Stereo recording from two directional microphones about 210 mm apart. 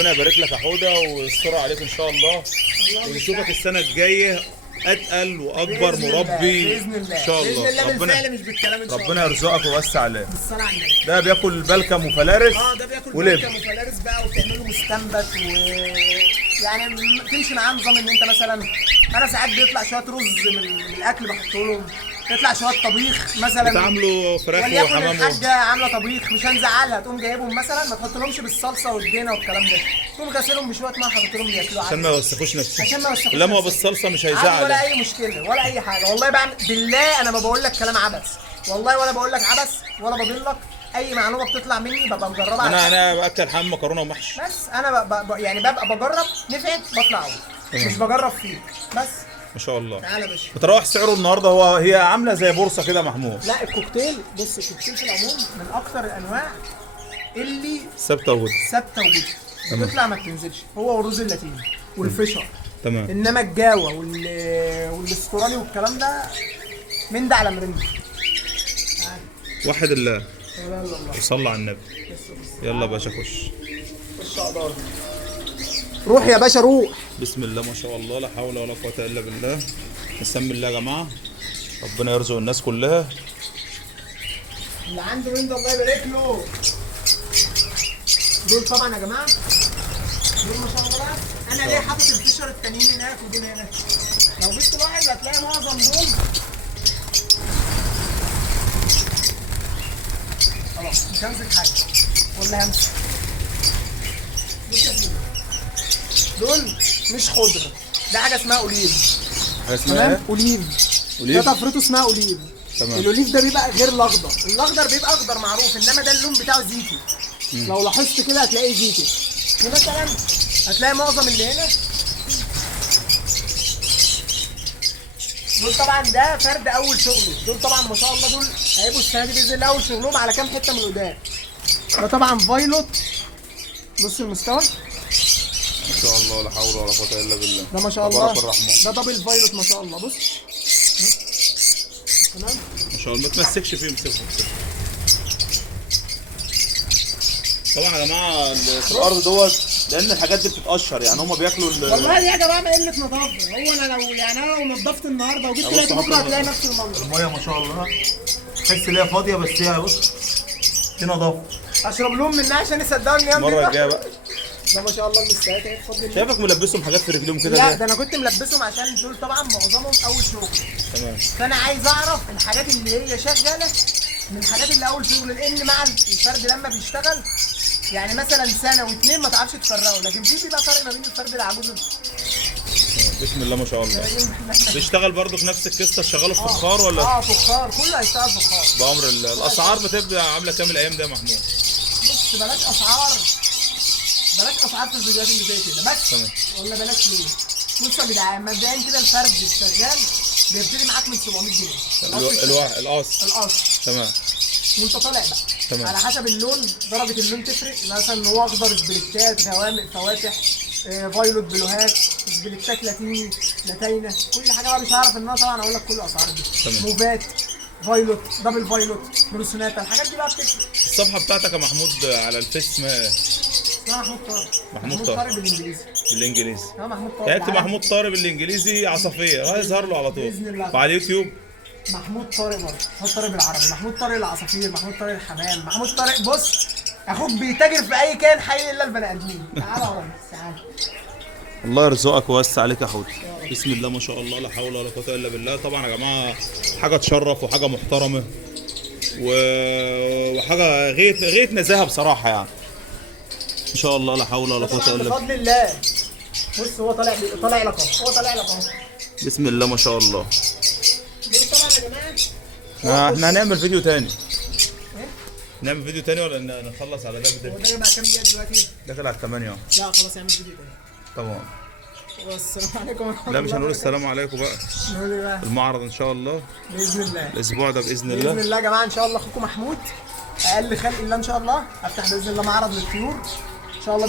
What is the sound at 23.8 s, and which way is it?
Speech, 40° right (ahead or behind).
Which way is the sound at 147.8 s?
40° right (ahead or behind).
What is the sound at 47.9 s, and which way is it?
Speech, 10° left (ahead or behind).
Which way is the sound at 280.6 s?
Centre (ahead or behind).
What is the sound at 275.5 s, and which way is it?
Speech, 55° right (ahead or behind).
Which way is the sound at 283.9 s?
15° right (ahead or behind).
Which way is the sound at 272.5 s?
30° right (ahead or behind).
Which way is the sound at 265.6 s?
40° right (ahead or behind).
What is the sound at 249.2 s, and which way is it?
Speech, 35° right (ahead or behind).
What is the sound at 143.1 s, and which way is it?
Speech, 35° right (ahead or behind).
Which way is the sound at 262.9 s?
15° right (ahead or behind).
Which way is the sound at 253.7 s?
30° right (ahead or behind).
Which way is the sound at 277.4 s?
55° right (ahead or behind).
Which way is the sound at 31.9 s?
30° right (ahead or behind).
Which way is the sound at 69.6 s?
45° right (ahead or behind).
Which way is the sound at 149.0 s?
15° right (ahead or behind).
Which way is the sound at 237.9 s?
5° right (ahead or behind).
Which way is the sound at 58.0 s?
25° right (ahead or behind).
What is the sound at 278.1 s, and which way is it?
A man's voice, 30° right (ahead or behind).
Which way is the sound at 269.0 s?
15° right (ahead or behind).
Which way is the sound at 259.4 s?
10° right (ahead or behind).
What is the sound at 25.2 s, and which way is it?
Speech, centre (ahead or behind).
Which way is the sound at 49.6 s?
30° right (ahead or behind).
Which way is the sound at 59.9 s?
5° right (ahead or behind).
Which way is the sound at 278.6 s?
15° right (ahead or behind).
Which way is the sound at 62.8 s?
35° right (ahead or behind).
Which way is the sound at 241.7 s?
20° right (ahead or behind).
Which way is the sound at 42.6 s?
25° right (ahead or behind).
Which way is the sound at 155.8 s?
20° right (ahead or behind).